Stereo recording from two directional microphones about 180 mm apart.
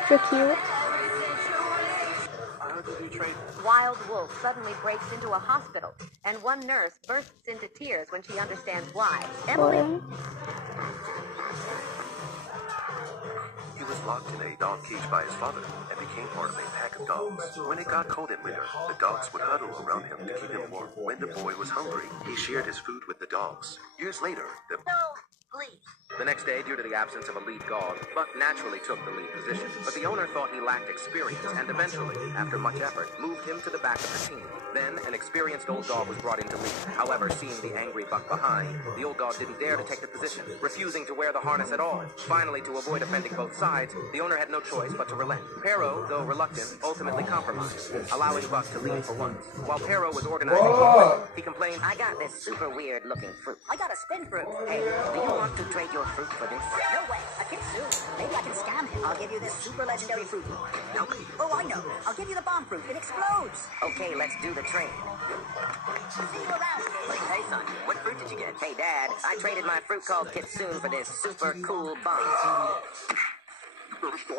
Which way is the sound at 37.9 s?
25° right (ahead or behind).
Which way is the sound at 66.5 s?
25° right (ahead or behind).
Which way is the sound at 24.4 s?
20° right (ahead or behind).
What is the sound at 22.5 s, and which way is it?
Speech, 10° right (ahead or behind).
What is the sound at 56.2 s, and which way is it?
Speech, 25° right (ahead or behind).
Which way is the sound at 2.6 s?
30° right (ahead or behind).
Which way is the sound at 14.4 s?
25° right (ahead or behind).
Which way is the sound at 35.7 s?
15° right (ahead or behind).